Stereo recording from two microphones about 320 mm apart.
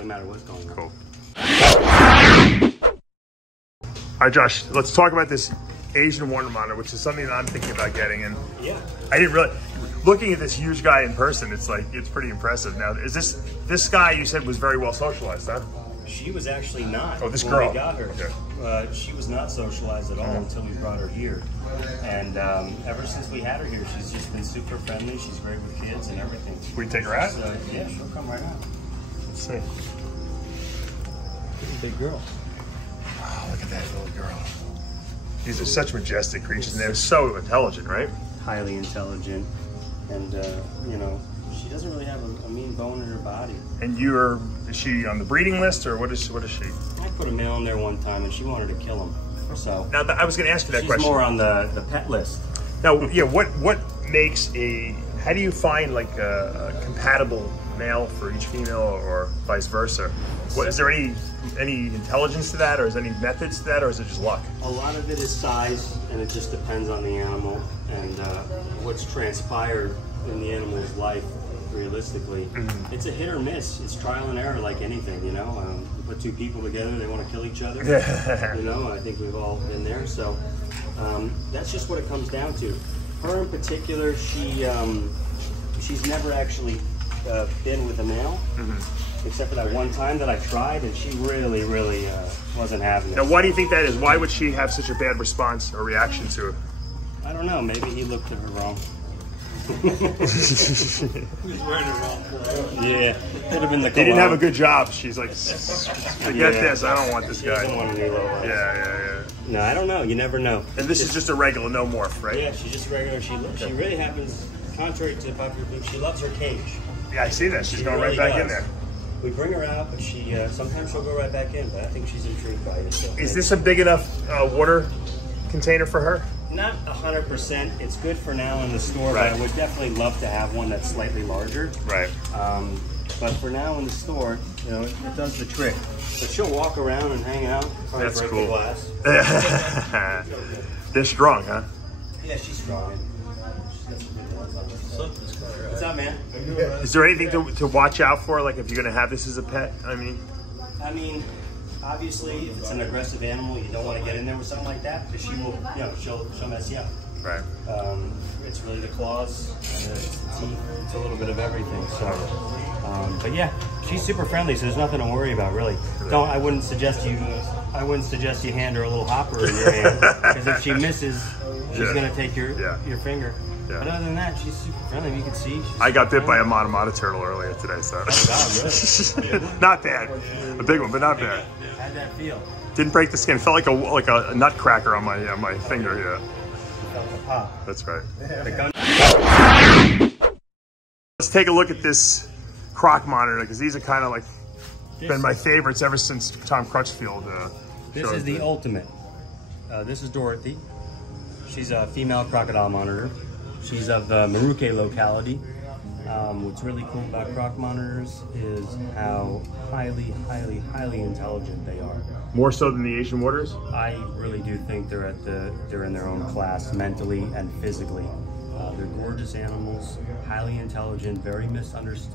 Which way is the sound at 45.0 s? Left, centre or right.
Centre.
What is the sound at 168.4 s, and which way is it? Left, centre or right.
A man's voice, centre.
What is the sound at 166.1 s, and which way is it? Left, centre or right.
A man's voice, centre.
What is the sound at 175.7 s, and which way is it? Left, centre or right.
A man's voice, centre.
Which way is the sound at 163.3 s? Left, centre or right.
Centre.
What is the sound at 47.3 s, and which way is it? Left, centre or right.
Speech, left.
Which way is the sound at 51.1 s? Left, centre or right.
Centre.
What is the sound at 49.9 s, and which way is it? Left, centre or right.
Speech, centre.